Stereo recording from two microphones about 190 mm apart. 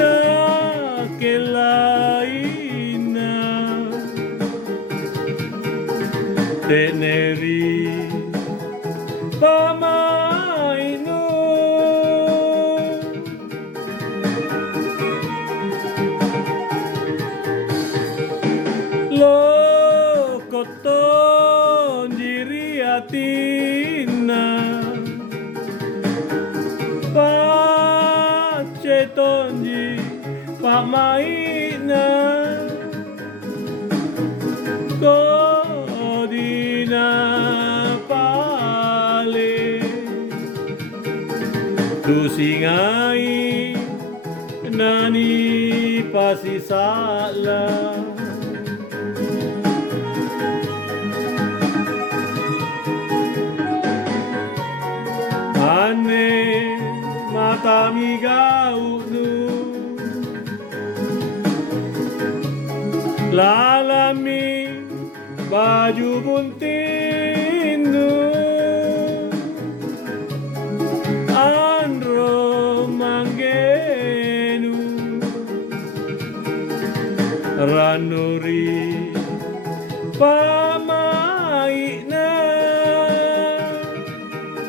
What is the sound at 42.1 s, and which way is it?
Music, 60° left (ahead or behind).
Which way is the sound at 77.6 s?
65° left (ahead or behind).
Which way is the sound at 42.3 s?
60° left (ahead or behind).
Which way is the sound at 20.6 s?
55° left (ahead or behind).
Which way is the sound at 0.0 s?
65° left (ahead or behind).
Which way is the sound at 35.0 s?
65° left (ahead or behind).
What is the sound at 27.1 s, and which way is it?
Music, 65° left (ahead or behind).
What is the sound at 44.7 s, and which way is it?
Music, 65° left (ahead or behind).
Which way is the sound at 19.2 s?
65° left (ahead or behind).